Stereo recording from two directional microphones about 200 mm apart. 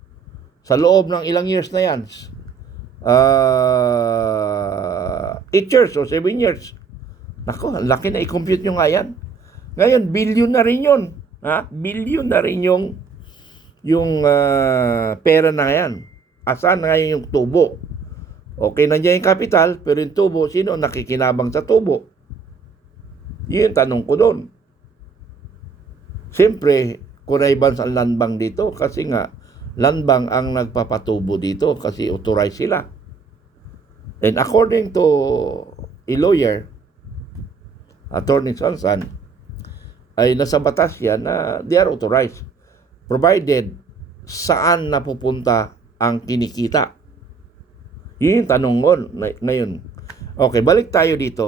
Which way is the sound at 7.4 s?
15° left (ahead or behind).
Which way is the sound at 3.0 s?
15° left (ahead or behind).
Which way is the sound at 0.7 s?
20° left (ahead or behind).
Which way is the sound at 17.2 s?
15° left (ahead or behind).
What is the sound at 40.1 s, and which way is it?
A man's voice, 20° left (ahead or behind).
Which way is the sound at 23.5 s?
15° left (ahead or behind).